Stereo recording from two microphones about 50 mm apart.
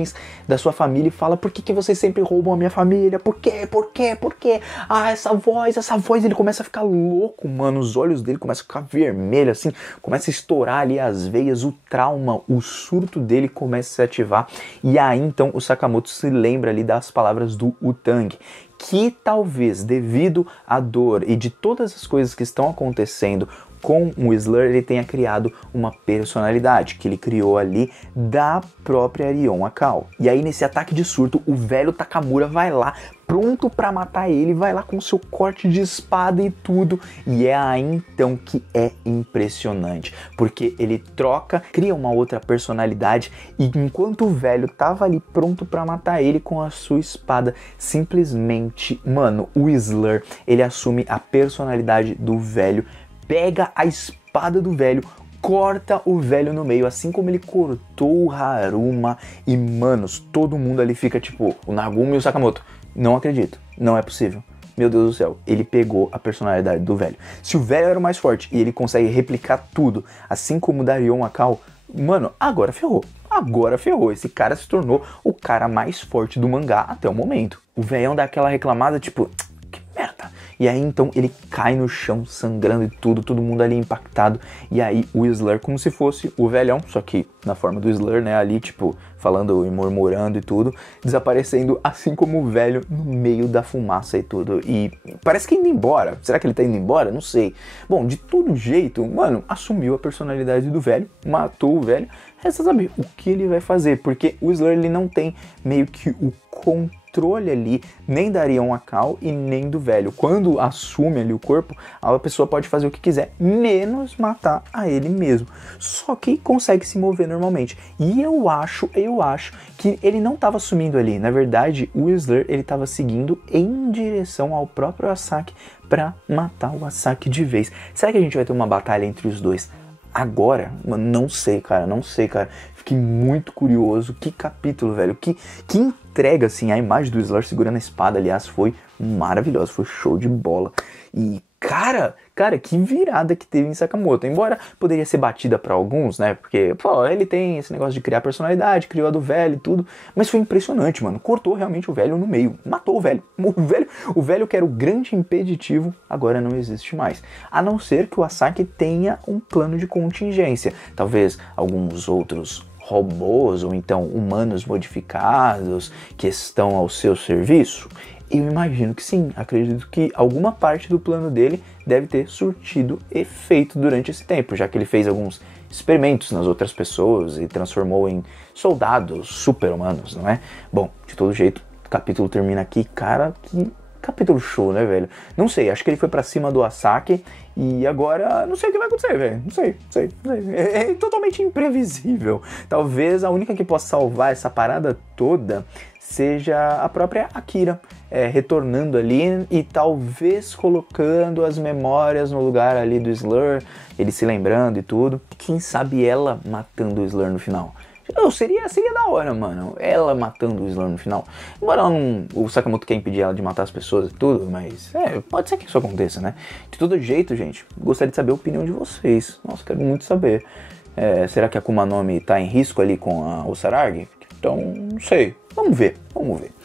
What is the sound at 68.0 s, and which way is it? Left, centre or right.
Speech, centre.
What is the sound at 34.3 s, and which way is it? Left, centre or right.
Speech, centre.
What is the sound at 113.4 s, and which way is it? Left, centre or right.
Speech, centre.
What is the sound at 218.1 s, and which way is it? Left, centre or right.
Speech, centre.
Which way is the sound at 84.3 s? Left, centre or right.
Centre.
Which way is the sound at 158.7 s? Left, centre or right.
Centre.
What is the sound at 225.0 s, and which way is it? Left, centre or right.
Speech, centre.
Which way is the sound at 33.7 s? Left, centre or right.
Right.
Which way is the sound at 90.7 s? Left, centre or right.
Centre.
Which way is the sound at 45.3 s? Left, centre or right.
Centre.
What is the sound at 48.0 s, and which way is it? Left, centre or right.
Speech, right.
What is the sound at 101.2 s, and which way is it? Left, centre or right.
Speech, right.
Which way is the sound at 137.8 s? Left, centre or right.
Centre.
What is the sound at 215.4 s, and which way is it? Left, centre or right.
Speech, centre.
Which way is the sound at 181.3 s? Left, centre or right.
Centre.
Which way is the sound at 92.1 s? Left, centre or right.
Centre.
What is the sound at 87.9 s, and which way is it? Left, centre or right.
Speech, centre.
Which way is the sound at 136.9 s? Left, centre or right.
Right.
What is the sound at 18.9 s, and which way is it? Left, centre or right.
Speech, centre.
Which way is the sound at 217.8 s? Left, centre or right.
Centre.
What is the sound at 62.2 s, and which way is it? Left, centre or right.
Speech, centre.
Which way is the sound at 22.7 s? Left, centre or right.
Centre.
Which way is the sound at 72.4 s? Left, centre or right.
Centre.